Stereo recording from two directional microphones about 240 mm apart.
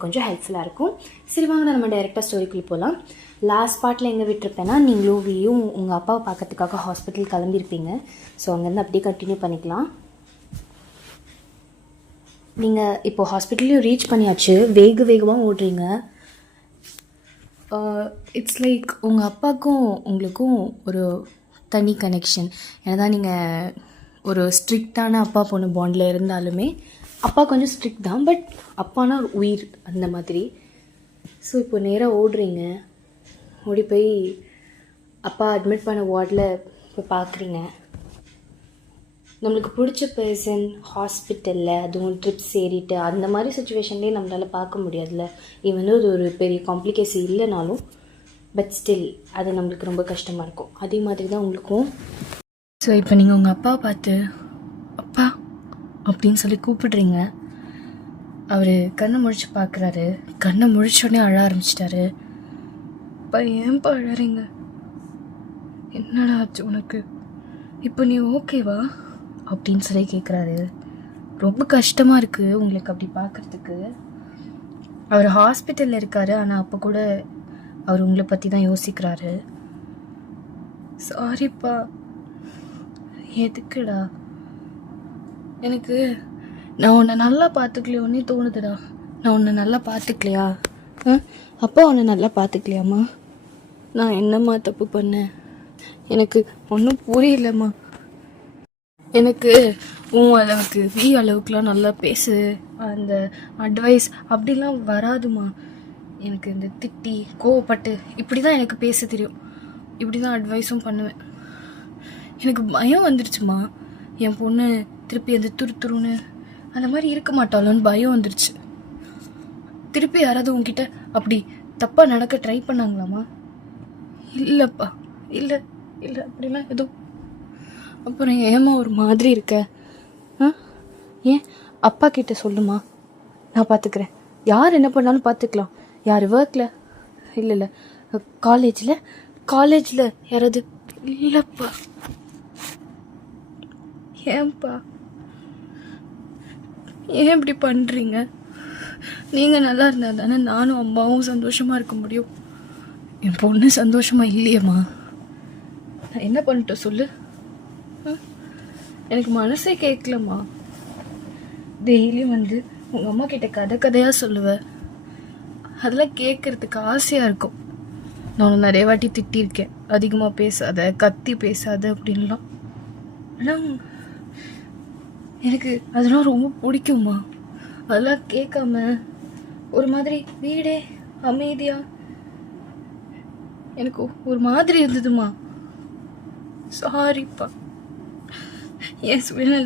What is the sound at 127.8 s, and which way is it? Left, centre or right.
A woman's voice, left.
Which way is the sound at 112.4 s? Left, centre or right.
Left.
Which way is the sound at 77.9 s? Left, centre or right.
Left.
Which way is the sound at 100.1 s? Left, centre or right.
Left.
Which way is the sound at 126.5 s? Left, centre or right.
Left.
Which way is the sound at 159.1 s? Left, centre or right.
Left.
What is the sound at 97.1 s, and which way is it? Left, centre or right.
Speech, centre.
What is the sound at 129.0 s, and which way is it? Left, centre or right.
Speech, left.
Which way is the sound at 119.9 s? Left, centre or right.
Left.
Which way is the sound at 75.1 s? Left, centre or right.
Left.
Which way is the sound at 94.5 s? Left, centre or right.
Left.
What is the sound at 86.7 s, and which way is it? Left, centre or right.
A woman's voice, left.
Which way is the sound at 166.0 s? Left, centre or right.
Left.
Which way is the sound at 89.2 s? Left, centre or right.
Left.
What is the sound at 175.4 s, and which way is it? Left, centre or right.
Speech, left.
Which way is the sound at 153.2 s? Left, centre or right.
Left.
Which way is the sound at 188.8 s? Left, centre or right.
Left.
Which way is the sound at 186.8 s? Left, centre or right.
Left.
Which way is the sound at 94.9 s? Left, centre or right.
Left.